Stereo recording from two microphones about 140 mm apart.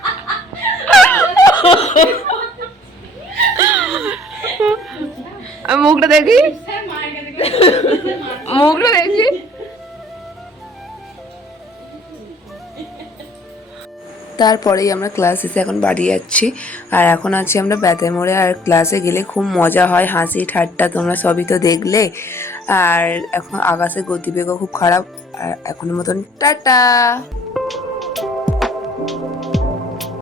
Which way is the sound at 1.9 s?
65° left (ahead or behind).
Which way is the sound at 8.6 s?
25° left (ahead or behind).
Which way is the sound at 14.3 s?
30° left (ahead or behind).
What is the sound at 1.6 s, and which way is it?
Laughter, 45° left (ahead or behind).